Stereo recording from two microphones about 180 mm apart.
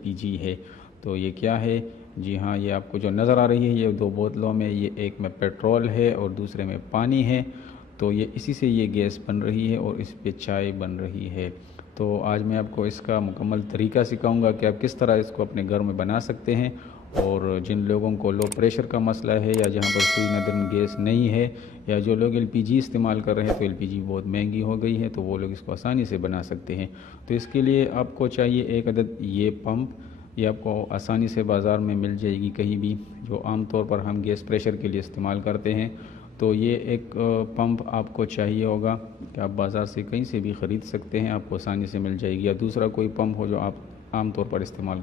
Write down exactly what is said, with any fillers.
PG है। तो ये क्या है? जी हाँ, ये आपको जो नज़र आ रही है ये दो बोतलों में, ये एक में पेट्रोल है और दूसरे में पानी है। तो ये इसी से ये गैस बन रही है और इस पे चाय बन रही है। तो आज मैं आपको इसका मुकम्मल तरीका सिखाऊंगा कि आप किस तरह इसको अपने घर में बना सकते हैं। और जिन लोगों को लो प्रेशर का मसला है या जहाँ पर सुई नदरन गैस नहीं है या जो लोग एलपीजी इस्तेमाल कर रहे हैं तो एलपीजी बहुत महंगी हो गई है, तो वो लोग इसको आसानी से बना सकते हैं। तो इसके लिए आपको चाहिए एक अदद ये पंप। ये आपको आसानी से बाज़ार में मिल जाएगी कहीं भी, जो आम तौर पर हम गैस प्रेशर के लिए इस्तेमाल करते हैं। तो ये एक पंप आपको चाहिए होगा कि आप बाज़ार से कहीं से भी ख़रीद सकते हैं, आपको आसानी से मिल जाएगी। या दूसरा कोई पंप हो जो आप आम तौर पर इस्तेमाल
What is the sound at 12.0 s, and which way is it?
A man's voice, 45° left (ahead or behind).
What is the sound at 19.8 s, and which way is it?
Speech, centre (ahead or behind).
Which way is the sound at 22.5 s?
45° left (ahead or behind).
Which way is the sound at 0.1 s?
40° left (ahead or behind).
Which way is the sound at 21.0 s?
45° left (ahead or behind).